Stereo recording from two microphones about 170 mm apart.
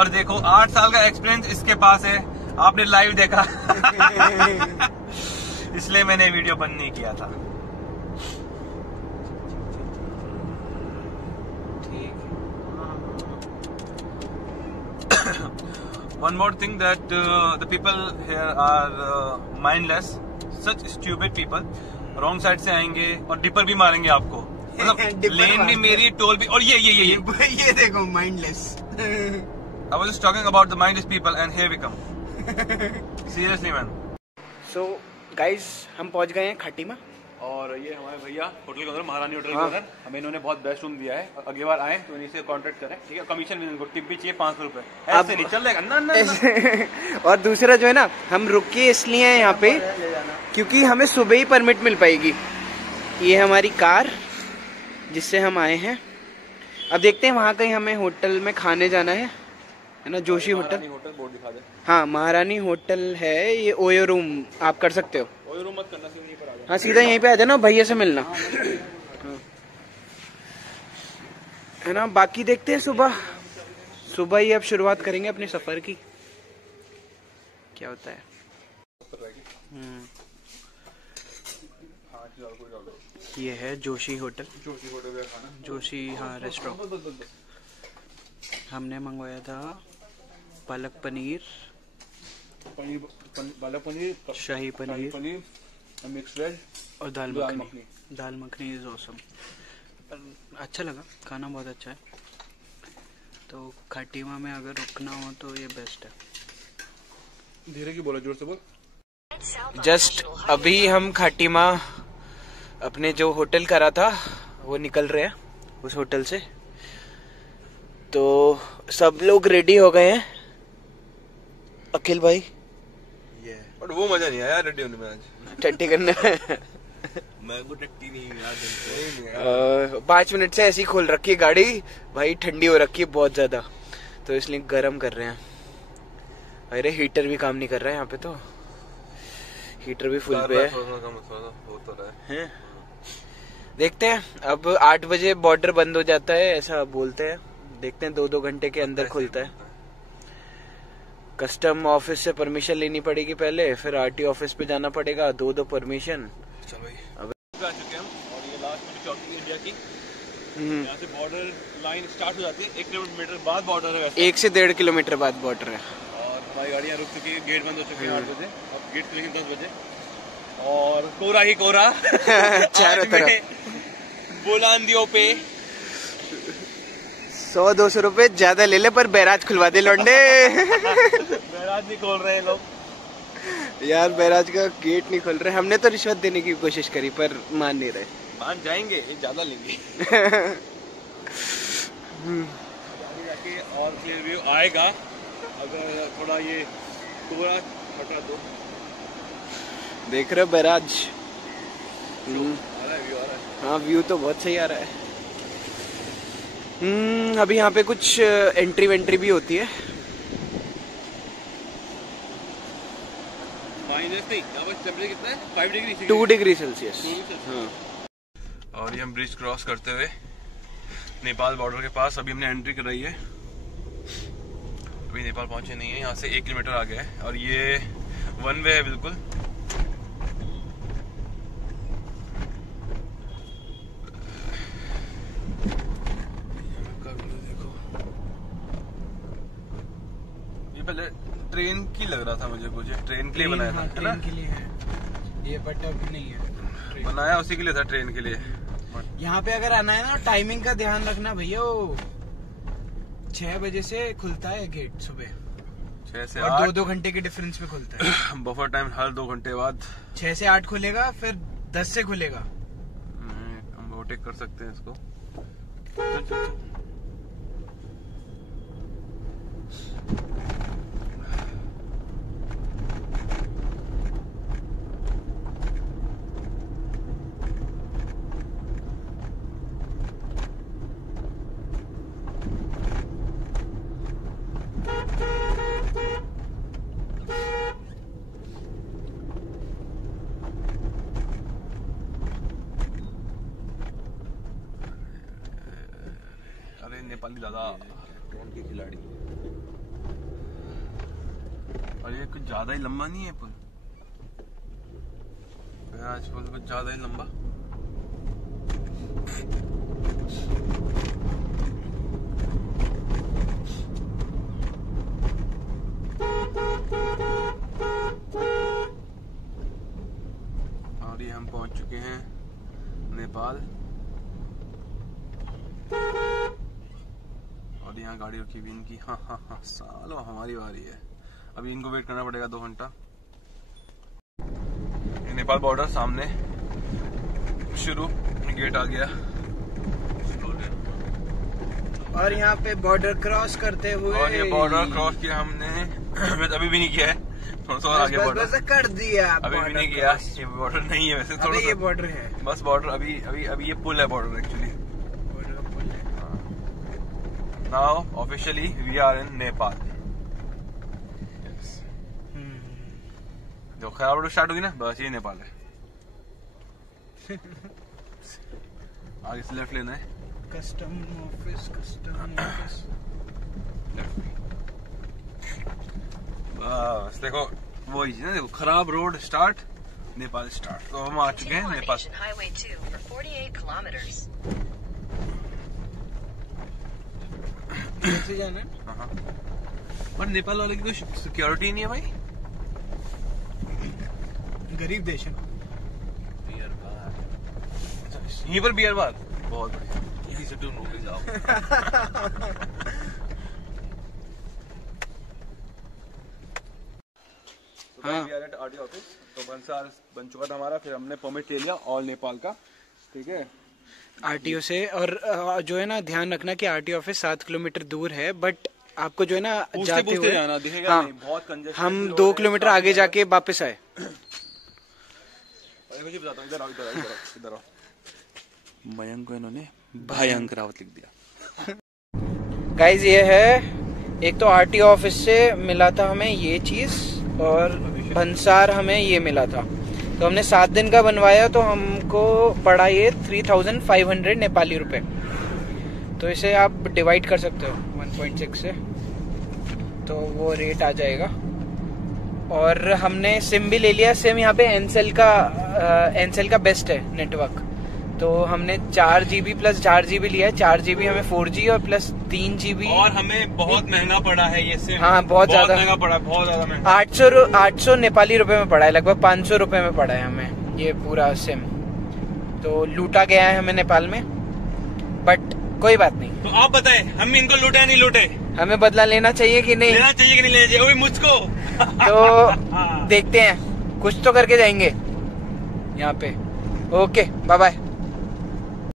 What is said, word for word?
और देखो आठ साल का एक्सपीरियंस इसके पास है, आपने लाइव देखा इसलिए मैंने वीडियो बंद नहीं किया था। One more thing that uh, the people here are uh, mindless, such stupid people. Wrong side से आएंगे और डिपर भी मारेंगे आपको, मतलब लेन भी मेरी, टोल भी, और ये ये ये ये ये देखो mindless. I was just talking about the mindless people and here we come. Seriously man. So guys, हम पहुंच गए हैं खटीमा और ये हमारे भैया होटल के अंदर, महारानी होटल के अंदर हमें इन्होंने बहुत बेस्ट रूम दिया है। अगली बार आए तो इन्हीं से कॉन्टेक्ट करें, ठीक है। कमीशन भी इनको टिप भी चाहिए पाँच सौ रुपए, ऐसे नहीं चल रहेगा ना, ना, ना। और दूसरा जो है ना, हम रुके इसलिए हैं यहाँ पे क्योंकि हमें सुबह ही परमिट मिल पाएगी। ये हमारी कार जिससे हम आए हैं। अब देखते हैं वहाँ कहीं हमें होटल में खाने जाना है, है ना, जोशी होटल। होटल बोर्ड दिखा दे। हाँ, महारानी होटल है ये। ओयो रूम आप कर सकते हो, ओयो रूम मत करना, सीधा यहीं पर आ जाना। हाँ, सीधा यहीं पे आ जाना, भैया से मिलना, है ना। बाकी देखते हैं सुबह सुबह ही अब शुरुआत करेंगे अपने सफर की, क्या होता है। ये है जोशी होटल, जोशी होटल का खाना, जोशी हाँ रेस्टोरेंट। हमने मंगवाया था पालक पनीर, पनीर पालक पनीर, शाही पनीर, पनीर मिक्स वेज और दाल मखनी। दाल मखनी इज ऑसम, अच्छा लगा, खाना बहुत अच्छा है। तो खटीमा में अगर रुकना हो तो ये बेस्ट है। धीरे की बोला, जोर से बोल। जस्ट अभी हम खटीमा अपने जो होटल करा था वो निकल रहे हैं उस होटल से। तो सब लोग रेडी हो गए हैं। अखिल भाई ये बट वो मजा नहीं आया रेडी होने में, आज टट्टी करने में मैं को टट्टी नहीं यार। पाँच मिनट से ऐसी खोल रखी है गाड़ी भाई, ठंडी हो रखी है बहुत ज्यादा, तो इसलिए गर्म कर रहे हैं। अरे हीटर भी काम नहीं कर रहा है यहाँ पे, तो हीटर भी फुल पे है। देखते हैं, अब आठ बजे बॉर्डर बंद हो जाता है ऐसा बोलते हैं, देखते हैं दो दो घंटे के अंदर खुलता है। कस्टम ऑफिस से परमिशन लेनी पड़ेगी पहले, फिर आरटी ऑफिस पे जाना पड़ेगा, दो दो परमिशन। चलो भाई अब आ चुके हैं और ये लास्ट में चौकी इंडिया की, यहाँ से बॉर्डर लाइन स्टार्ट हो जाती है। एक किलोमीटर बाद बॉर्डर है, एक से डेढ़ किलोमीटर बाद बॉर्डर है। और हमारी गाड़ियाँ रुक चुकी है, गेट बंद हो चुके हैं आठ बजे और गेट खुलेंगे दस बजे। और कोहरा ही कोहरा चारों तरफ, बुलंदियों पे सौ दो सौ रुपए ज्यादा ले ले पर बैराज खुलवा दे लौंडे। बैराज नहीं खोल रहे हैं लोग यार, बैराज का गेट नहीं खोल रहे। हमने तो रिश्वत देने की कोशिश करी पर मान नहीं रहे। मान जाएंगे, ये ज्यादा लेंगे। और क्लियर व्यू आएगा अगर थोड़ा ये कोहरा हटा दो। देख रहे हो बैराज, आ रहा है व्यू, आ रहा है। हाँ व्यू तो बहुत सही आ रहा है। हम्म अभी यहाँ पे कुछ एंट्री वेंट्री भी होती है। माइनस नहीं, टेम्परेचर कितना है? Five degree two degree Celsius. हाँ। और ये हम ब्रिज क्रॉस करते हुए नेपाल बॉर्डर के पास अभी हमने एंट्री कर रही है। अभी नेपाल पहुंचे नहीं है, यहाँ से एक किलोमीटर आगे है और ये वन वे है बिल्कुल। पहले ट्रेन की लग रहा था मुझे, कुछ ट्रेन के लिए बनाया था, है ना? के लिए है ये, बट अब नहीं है, बनाया उसी के लिए था, ट्रेन के लिए। यहाँ पे अगर आना है ना, टाइमिंग का ध्यान रखना भैया, वो छह बजे से खुलता है गेट सुबह, छह से और दो दो घंटे के डिफरेंस में खुलता है। बफर टाइम हर दो घंटे बाद। छह से आठ खुलेगा, फिर दस से खुलेगा। हम ओवरटेक कर सकते हैं इसको। चल चल नेपाली दादा कौन के खिलाड़ी। और ये कुछ ज्यादा ही लंबा नहीं है पुल, आज पुल कुछ ज्यादा ही लंबा। और ये हम पहुंच चुके हैं नेपाल, और यहाँ गाड़ी रखी हुई इनकी। हाँ हाँ हाँ सालो हमारी बारी है, अभी इनको वेट करना पड़ेगा दो घंटा। नेपाल बॉर्डर सामने शुरू, गेट आ गया। और यहाँ पे बॉर्डर क्रॉस करते हुए, और ये बॉर्डर क्रॉस किया हमने अभी भी नहीं किया है, थोड़ा सा आगे बॉर्डर कर दिया, अभी भी नहीं किया। ये बॉर्डर नहीं है वैसे, थोड़ा ये बॉर्डर है बस। बॉर्डर अभी अभी अभी ये पुल है, border actually Now officially we are in Nepal. Yes. जो खराब रोड स्टार्ट होगी ना, बस ये नेपाल है। आगे से लेफ्ट लेना है। Custom office, custom office. बस देखो वो ही ना, देखो खराब रोड स्टार्ट, नेपाल स्टार्ट। तो हम आ चुके हैं नेपाल। से जाना है। हाँ। और नेपाल वाले की कोई सिक्योरिटी नहीं है भाई, गरीब देश है। बियर बार, यहीं पर बियर बार, बहुत बढ़िया, यहीं से तुम रोके जाओ। हाँ। आरटीओ ऑफिस तो बंसार बन चुका था हमारा, फिर हमने परमिट ले लिया ऑल नेपाल का, ठीक है आरटीओ से। और जो है ना ध्यान रखना कि आरटीओ ऑफिस सात किलोमीटर दूर है, बट आपको जो है ना जाते हुए जाना दिखेगा। हाँ, नहीं, बहुत कंजेस्टेड। हम दो किलोमीटर आगे जाके वापस आए। मयंक को इन्होंने भयंक रावत लिख दिया। गाइज ये है, एक तो आरटीओ ऑफिस से मिला था हमें ये चीज, और भंसार हमें ये मिला था। तो हमने सात दिन का बनवाया, तो हमको पड़ा ये three thousand five hundred Nepali रुपए। तो इसे आप डिवाइड कर सकते हो वन पॉइंट सिक्स से, तो वो रेट आ जाएगा। और हमने सिम भी ले लिया। सिम यहाँ पे एनसेल का एनसेल का बेस्ट है नेटवर्क, तो हमने चार जीबी प्लस चार जीबी लिया है। चार जीबी हमें फोर जी और प्लस तीन जीबी, और हमें बहुत महंगा पड़ा है ये सिम। हाँ बहुत ज्यादा महंगा पड़ा, बहुत ज्यादा महंगा। आठ सौ आठ सौ नेपाली रुपए में पड़ा है, लगभग पाँच सौ रुपए में पड़ा है हमें ये पूरा सिम। तो लूटा गया है हमें नेपाल में, बट कोई बात नहीं। तो आप बताएं, हम इनको लूटे या नहीं लूटे? हमें बदला लेना चाहिए कि नहीं लेना चाहिए कि नहीं लेना चाहिए, मुझको तो देखते हैं, कुछ तो करके जाएंगे यहाँ पे। Okay bye bye.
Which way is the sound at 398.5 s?
10° left (ahead or behind).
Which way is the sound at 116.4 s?
Centre (ahead or behind).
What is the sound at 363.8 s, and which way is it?
Speech, 20° right (ahead or behind).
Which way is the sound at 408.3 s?
5° right (ahead or behind).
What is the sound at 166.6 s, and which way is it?
Speech, 65° right (ahead or behind).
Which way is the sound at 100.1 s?
Centre (ahead or behind).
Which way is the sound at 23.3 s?
25° right (ahead or behind).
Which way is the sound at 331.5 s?
20° left (ahead or behind).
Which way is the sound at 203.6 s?
Centre (ahead or behind).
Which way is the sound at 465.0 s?
5° left (ahead or behind).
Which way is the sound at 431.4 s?
65° right (ahead or behind).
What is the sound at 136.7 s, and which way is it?
Speech, centre (ahead or behind).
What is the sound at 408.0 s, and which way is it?
A man's voice, 5° left (ahead or behind).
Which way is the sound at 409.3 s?
10° right (ahead or behind).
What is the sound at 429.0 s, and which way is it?
Speech, 50° right (ahead or behind).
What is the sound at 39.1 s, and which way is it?
A man's voice, 20° right (ahead or behind).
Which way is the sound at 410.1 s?
20° right (ahead or behind).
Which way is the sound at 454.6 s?
10° left (ahead or behind).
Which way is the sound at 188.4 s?
10° left (ahead or behind).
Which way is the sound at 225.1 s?
5° right (ahead or behind).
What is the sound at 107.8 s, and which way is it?
Speech, 70° right (ahead or behind).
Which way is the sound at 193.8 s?
65° right (ahead or behind).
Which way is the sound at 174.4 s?
45° right (ahead or behind).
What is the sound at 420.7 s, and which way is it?
A man's voice, 5° right (ahead or behind).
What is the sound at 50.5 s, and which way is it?
Speech, 20° right (ahead or behind).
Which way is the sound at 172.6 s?
80° right.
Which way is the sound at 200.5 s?
5° right (ahead or behind).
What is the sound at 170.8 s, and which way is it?
Speech, 55° right (ahead or behind).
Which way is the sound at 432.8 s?
Centre (ahead or behind).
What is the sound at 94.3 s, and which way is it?
Speech, 5° right (ahead or behind).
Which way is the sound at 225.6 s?
10° left (ahead or behind).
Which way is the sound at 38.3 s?
5° right (ahead or behind).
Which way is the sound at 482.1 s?
5° right (ahead or behind).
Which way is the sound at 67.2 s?
20° right (ahead or behind).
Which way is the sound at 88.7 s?
5° left (ahead or behind).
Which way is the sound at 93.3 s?
70° right (ahead or behind).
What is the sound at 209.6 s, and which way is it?
Speech, centre (ahead or behind).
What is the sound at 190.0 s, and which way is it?
Speech, 10° left (ahead or behind).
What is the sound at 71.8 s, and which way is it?
A man's voice, centre (ahead or behind).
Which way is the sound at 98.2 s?
15° left (ahead or behind).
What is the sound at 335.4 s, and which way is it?
Speech, 10° right (ahead or behind).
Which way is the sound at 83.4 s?
Centre (ahead or behind).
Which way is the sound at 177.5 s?
15° right (ahead or behind).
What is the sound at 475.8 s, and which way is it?
Speech, centre (ahead or behind).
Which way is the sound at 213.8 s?
75° right (ahead or behind).